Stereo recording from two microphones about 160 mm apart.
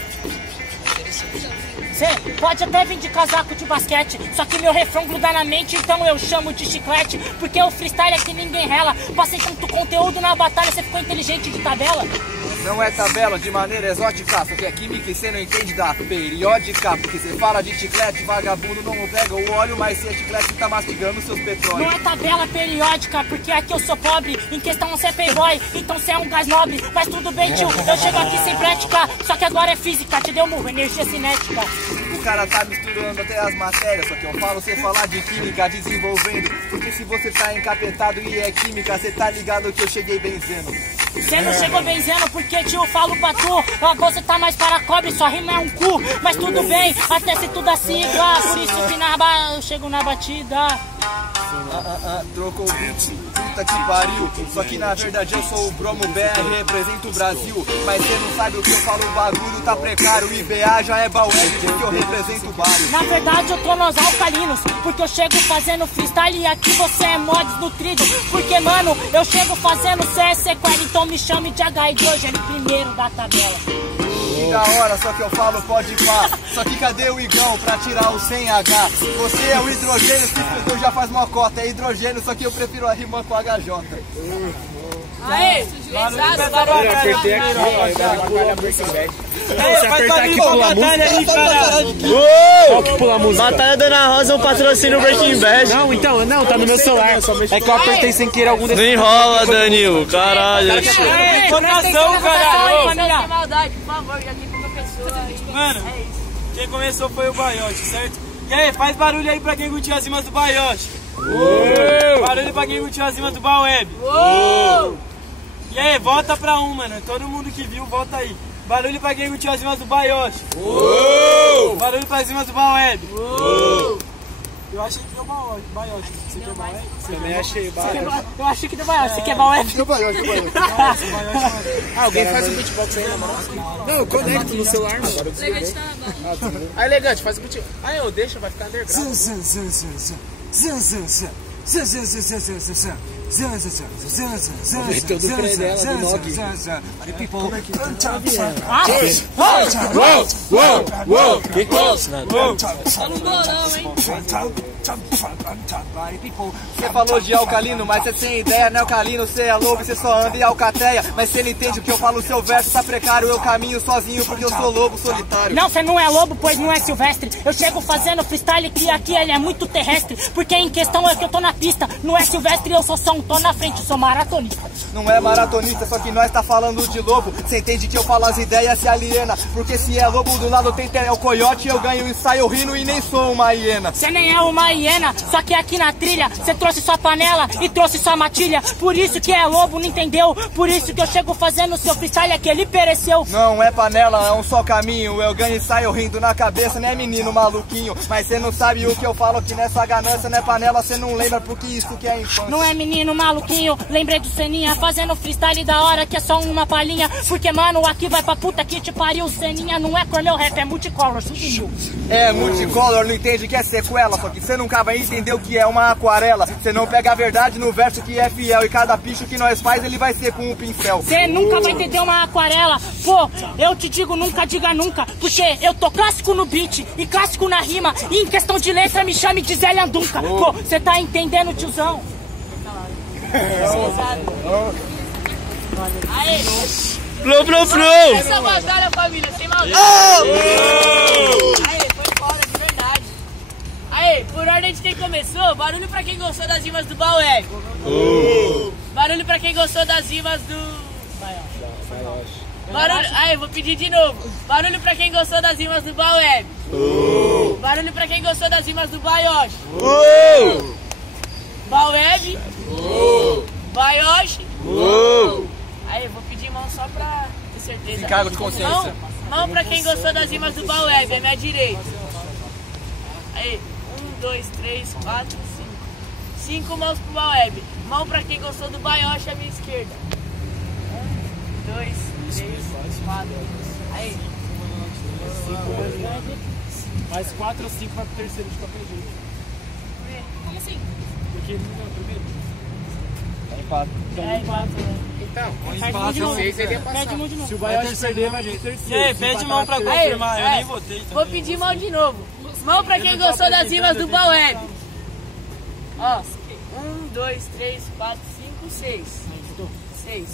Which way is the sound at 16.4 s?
10° right (ahead or behind).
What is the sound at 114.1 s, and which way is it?
Speech, 45° left (ahead or behind).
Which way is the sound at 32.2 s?
20° right (ahead or behind).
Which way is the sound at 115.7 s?
Centre (ahead or behind).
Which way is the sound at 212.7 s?
25° right (ahead or behind).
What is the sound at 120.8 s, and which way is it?
Speech, 55° right (ahead or behind).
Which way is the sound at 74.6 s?
20° right (ahead or behind).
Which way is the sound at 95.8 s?
75° right (ahead or behind).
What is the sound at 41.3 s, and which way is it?
Speech, 55° left (ahead or behind).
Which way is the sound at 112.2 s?
5° right (ahead or behind).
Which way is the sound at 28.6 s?
5° right (ahead or behind).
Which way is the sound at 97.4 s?
45° right (ahead or behind).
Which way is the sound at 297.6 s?
10° left (ahead or behind).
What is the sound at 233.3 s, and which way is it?
Speech, 55° left (ahead or behind).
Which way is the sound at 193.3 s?
20° right (ahead or behind).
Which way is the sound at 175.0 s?
30° right (ahead or behind).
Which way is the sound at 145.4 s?
85° right.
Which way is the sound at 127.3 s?
75° right (ahead or behind).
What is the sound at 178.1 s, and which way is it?
Music, 20° right (ahead or behind).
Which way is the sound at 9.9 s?
10° right (ahead or behind).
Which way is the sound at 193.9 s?
5° right (ahead or behind).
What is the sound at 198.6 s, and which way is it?
Speech, 25° right (ahead or behind).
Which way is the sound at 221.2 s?
60° left (ahead or behind).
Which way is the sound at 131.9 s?
65° left (ahead or behind).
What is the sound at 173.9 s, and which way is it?
Music, 20° right (ahead or behind).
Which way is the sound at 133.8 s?
80° right.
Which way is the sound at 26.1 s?
15° right (ahead or behind).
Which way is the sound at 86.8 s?
70° right (ahead or behind).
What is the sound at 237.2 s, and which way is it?
Speech, 5° left (ahead or behind).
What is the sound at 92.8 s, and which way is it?
Speech, 65° right (ahead or behind).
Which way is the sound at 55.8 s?
45° right (ahead or behind).